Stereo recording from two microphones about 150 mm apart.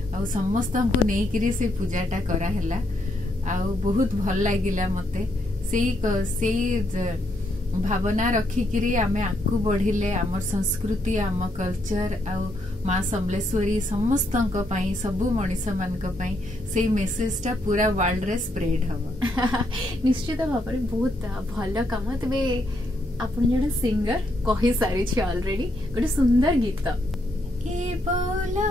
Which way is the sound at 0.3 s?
60° right (ahead or behind).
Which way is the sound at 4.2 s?
60° right (ahead or behind).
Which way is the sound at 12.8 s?
50° right (ahead or behind).